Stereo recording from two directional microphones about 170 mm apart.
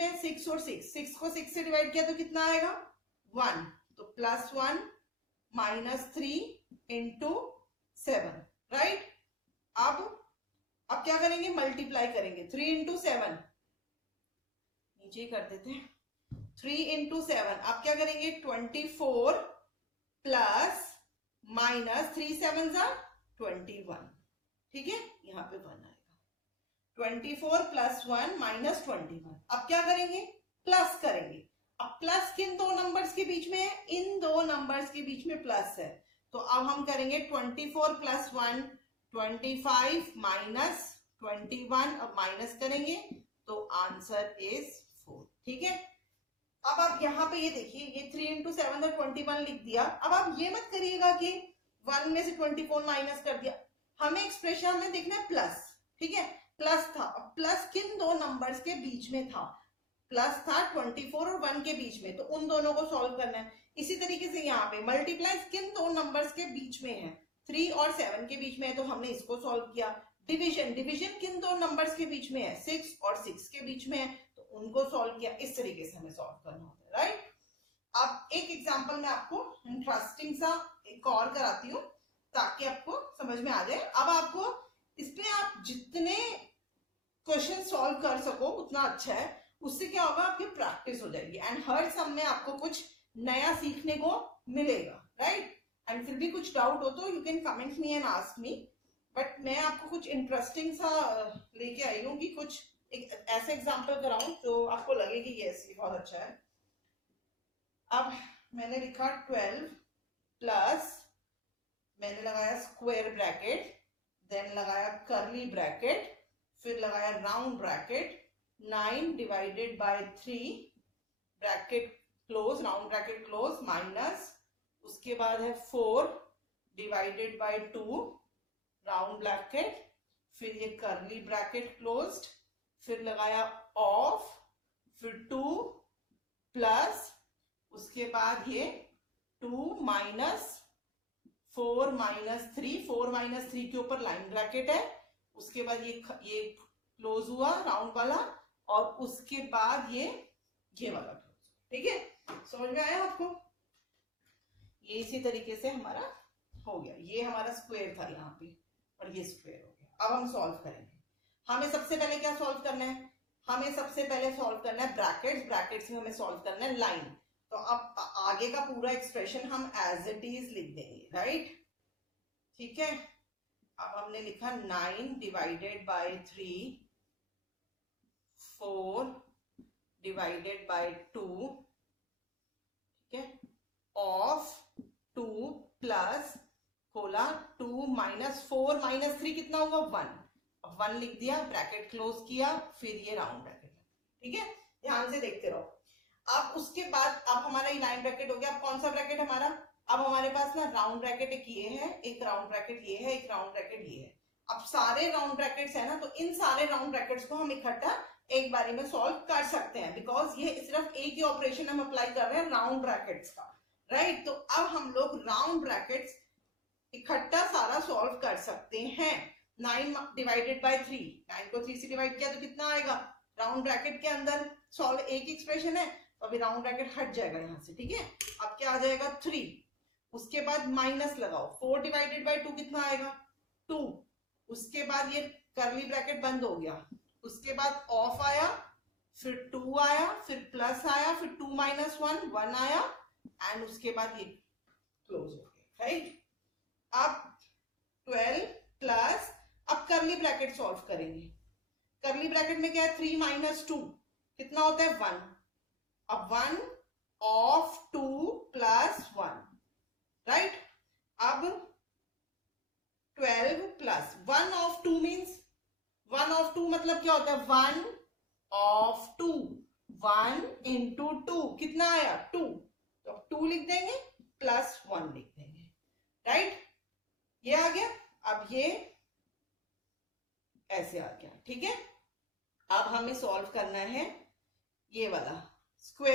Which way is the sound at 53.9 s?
40° left (ahead or behind).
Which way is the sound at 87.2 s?
30° left (ahead or behind).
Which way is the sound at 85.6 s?
30° left (ahead or behind).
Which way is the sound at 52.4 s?
40° left (ahead or behind).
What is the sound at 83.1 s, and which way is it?
Speech, 30° left (ahead or behind).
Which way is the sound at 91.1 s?
35° left (ahead or behind).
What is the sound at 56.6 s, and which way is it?
A woman's voice, 35° left (ahead or behind).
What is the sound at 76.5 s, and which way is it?
A woman's voice, 35° left (ahead or behind).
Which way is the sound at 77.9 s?
35° left (ahead or behind).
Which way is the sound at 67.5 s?
35° left (ahead or behind).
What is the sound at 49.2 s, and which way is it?
A woman's voice, 35° left (ahead or behind).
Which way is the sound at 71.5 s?
35° left (ahead or behind).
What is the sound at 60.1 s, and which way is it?
A woman's voice, 35° left (ahead or behind).